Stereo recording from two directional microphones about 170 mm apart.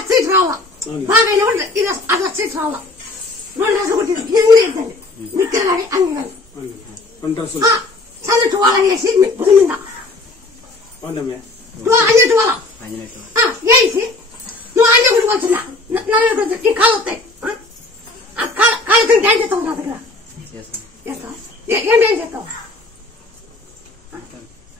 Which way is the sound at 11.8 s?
15° right (ahead or behind).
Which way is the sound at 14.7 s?
15° right (ahead or behind).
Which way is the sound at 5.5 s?
20° right (ahead or behind).